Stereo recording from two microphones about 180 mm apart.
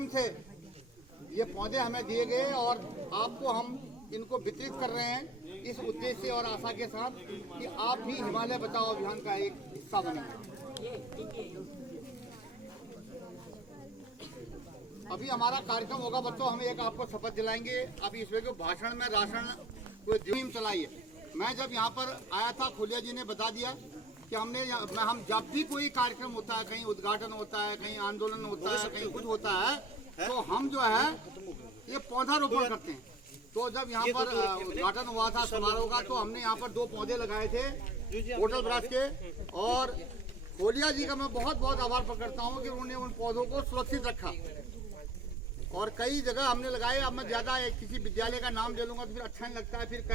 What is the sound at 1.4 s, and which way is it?
Speech, 20° left (ahead or behind).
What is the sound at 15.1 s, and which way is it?
Speech, 25° left (ahead or behind).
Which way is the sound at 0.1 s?
20° left (ahead or behind).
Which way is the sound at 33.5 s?
15° left (ahead or behind).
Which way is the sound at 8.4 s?
30° left (ahead or behind).